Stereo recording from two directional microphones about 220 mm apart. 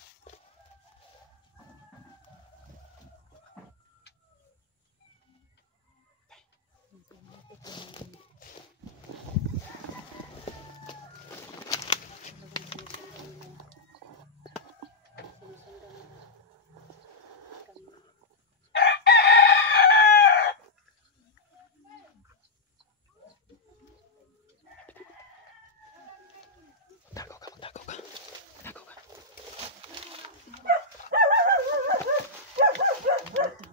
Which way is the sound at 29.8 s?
25° right (ahead or behind).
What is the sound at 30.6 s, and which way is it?
Dog, 45° right (ahead or behind).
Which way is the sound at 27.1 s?
15° left (ahead or behind).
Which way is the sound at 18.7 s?
50° left (ahead or behind).